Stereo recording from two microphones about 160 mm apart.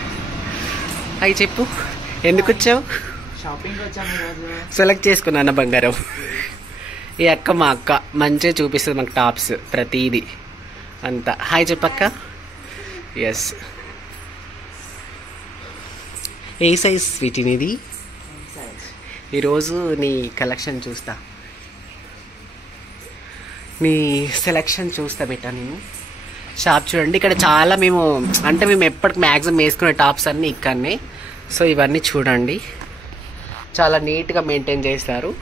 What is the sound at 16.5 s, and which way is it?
Speech, 45° left (ahead or behind).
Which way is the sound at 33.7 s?
10° left (ahead or behind).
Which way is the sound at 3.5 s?
25° left (ahead or behind).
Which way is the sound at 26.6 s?
Centre (ahead or behind).